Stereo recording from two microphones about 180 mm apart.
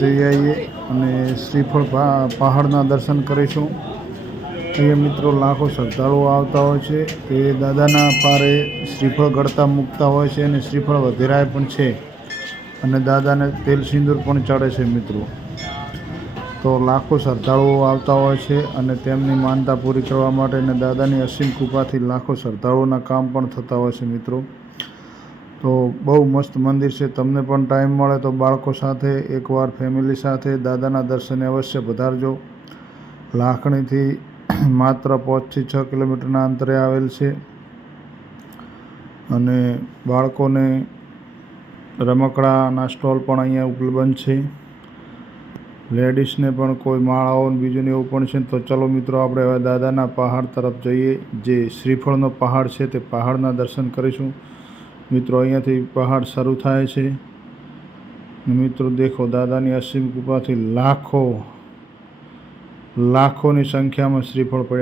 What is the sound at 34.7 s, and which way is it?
Speech, 15° right (ahead or behind).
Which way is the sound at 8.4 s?
Centre (ahead or behind).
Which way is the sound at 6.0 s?
20° right (ahead or behind).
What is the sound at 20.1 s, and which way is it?
A man's voice, 20° right (ahead or behind).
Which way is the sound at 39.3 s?
10° right (ahead or behind).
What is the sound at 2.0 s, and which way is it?
Speech, 20° right (ahead or behind).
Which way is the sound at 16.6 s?
20° right (ahead or behind).